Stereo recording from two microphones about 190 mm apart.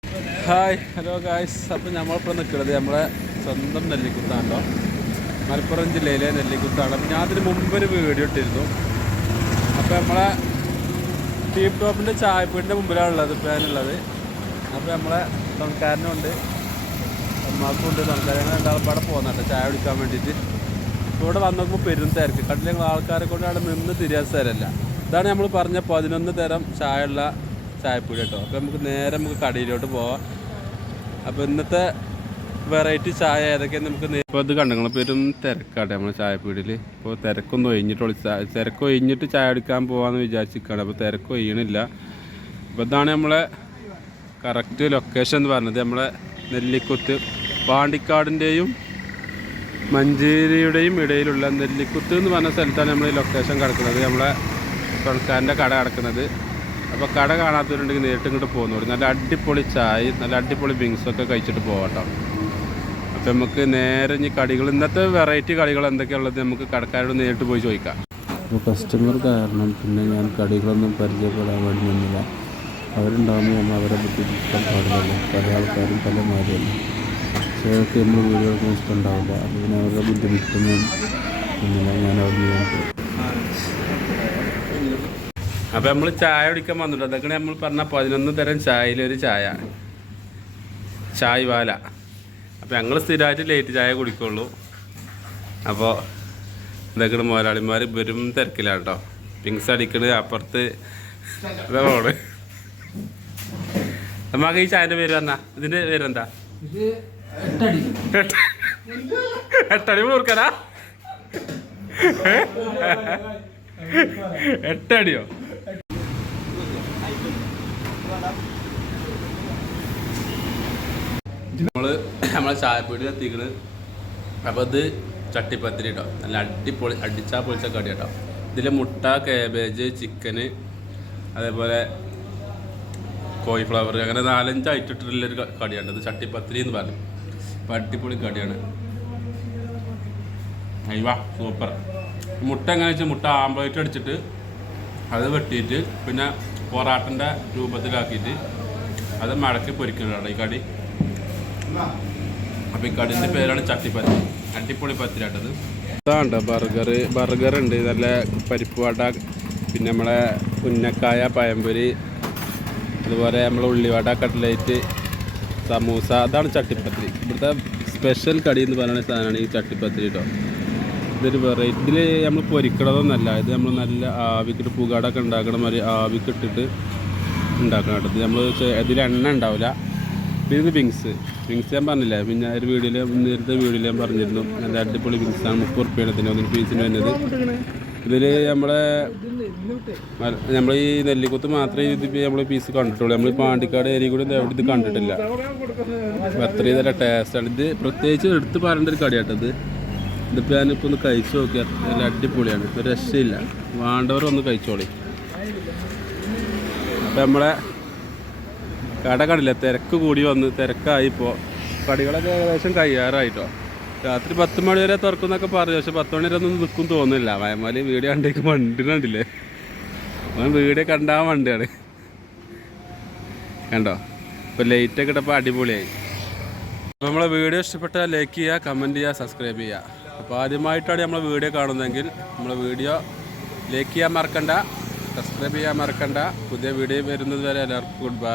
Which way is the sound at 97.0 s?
5° right (ahead or behind).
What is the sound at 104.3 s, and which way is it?
A man's voice, 10° right (ahead or behind).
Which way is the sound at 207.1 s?
5° right (ahead or behind).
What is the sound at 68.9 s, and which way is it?
Speech, 20° left (ahead or behind).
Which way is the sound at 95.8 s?
20° right (ahead or behind).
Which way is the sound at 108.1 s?
10° right (ahead or behind).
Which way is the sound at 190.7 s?
Centre (ahead or behind).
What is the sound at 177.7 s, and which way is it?
Speech, 5° left (ahead or behind).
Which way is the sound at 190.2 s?
5° left (ahead or behind).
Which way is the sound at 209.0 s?
Centre (ahead or behind).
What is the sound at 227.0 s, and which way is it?
Speech, centre (ahead or behind).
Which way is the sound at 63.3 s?
5° right (ahead or behind).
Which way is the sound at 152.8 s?
Centre (ahead or behind).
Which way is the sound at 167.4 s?
Centre (ahead or behind).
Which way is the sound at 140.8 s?
Centre (ahead or behind).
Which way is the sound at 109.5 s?
15° right (ahead or behind).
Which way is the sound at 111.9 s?
5° right (ahead or behind).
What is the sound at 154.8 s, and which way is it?
Speech, centre (ahead or behind).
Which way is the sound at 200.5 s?
5° left (ahead or behind).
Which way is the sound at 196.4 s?
Centre (ahead or behind).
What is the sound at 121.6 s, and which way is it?
A man's voice, 5° right (ahead or behind).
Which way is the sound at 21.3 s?
5° left (ahead or behind).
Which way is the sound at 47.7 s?
Centre (ahead or behind).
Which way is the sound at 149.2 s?
Centre (ahead or behind).